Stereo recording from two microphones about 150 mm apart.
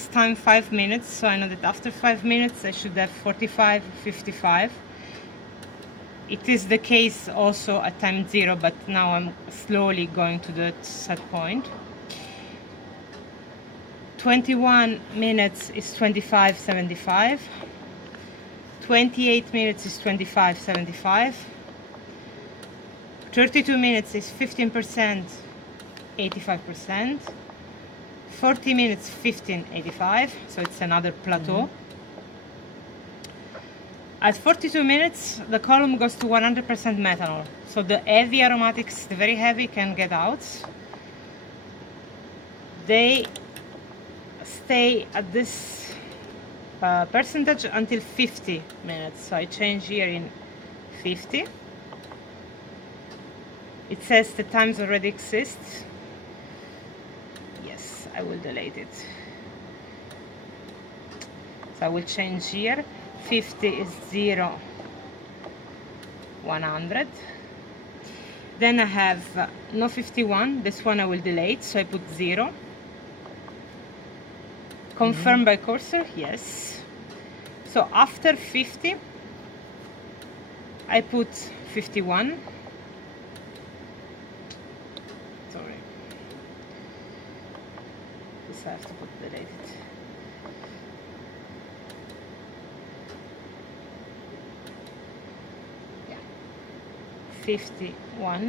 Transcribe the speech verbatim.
time five minutes, so I know that after five minutes I should have forty-five, fifty-five. It is the case also at time zero, but now I'm slowly going to the set point. twenty-one minutes is twenty-five, seventy-five. twenty-eight minutes is twenty-five, seventy-five. thirty-two minutes is fifteen percent, eighty-five percent. forty minutes, fifteen, eighty-five, so it's another plateau. Mm-hmm. At forty-two minutes, the column goes to one hundred percent methanol. So the heavy aromatics, the very heavy, can get out. They stay at this uh, percentage until fifty minutes. So I change here in fifty. It says the times already exist. Yes, I will delete it. So I will change here. fifty is zero, one hundred. Then I have uh, no fifty-one, this one I will delete, so I put zero. Confirm mm-hmm. by cursor, yes. So after fifty, I put fifty-one. Sorry. This I have to put deleted. fifty-one.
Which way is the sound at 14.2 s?
65° left (ahead or behind).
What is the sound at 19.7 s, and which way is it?
A woman's voice, 70° left (ahead or behind).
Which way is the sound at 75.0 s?
70° left (ahead or behind).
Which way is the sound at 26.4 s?
65° left (ahead or behind).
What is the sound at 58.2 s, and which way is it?
Speech, 70° left (ahead or behind).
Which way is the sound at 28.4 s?
65° left (ahead or behind).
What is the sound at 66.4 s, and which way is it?
Speech, 75° left (ahead or behind).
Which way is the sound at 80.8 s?
70° left (ahead or behind).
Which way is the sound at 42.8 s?
65° left (ahead or behind).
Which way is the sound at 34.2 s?
60° left (ahead or behind).